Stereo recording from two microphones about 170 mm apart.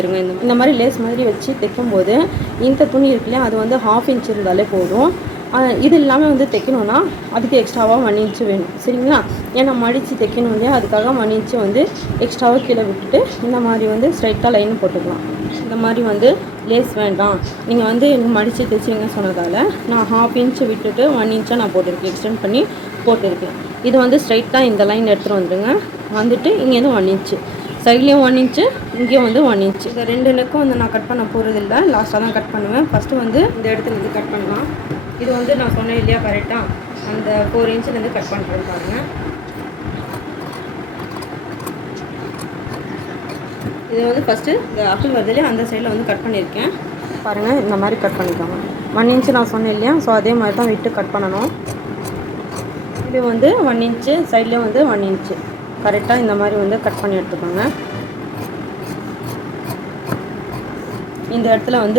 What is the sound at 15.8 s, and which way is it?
Speech, 30° right (ahead or behind).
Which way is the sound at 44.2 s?
55° left (ahead or behind).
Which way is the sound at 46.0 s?
60° left (ahead or behind).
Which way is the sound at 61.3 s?
40° right (ahead or behind).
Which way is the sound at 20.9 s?
35° right (ahead or behind).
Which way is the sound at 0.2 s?
25° right (ahead or behind).